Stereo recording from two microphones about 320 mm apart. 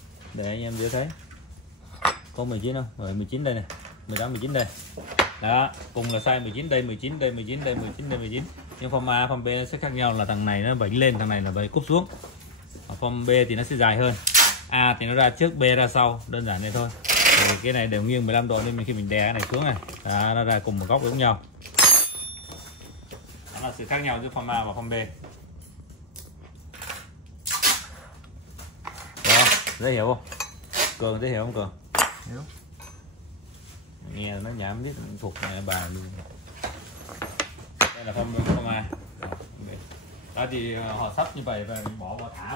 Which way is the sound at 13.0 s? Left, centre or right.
Centre.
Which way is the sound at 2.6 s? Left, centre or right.
Centre.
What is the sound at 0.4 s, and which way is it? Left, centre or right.
Speech, centre.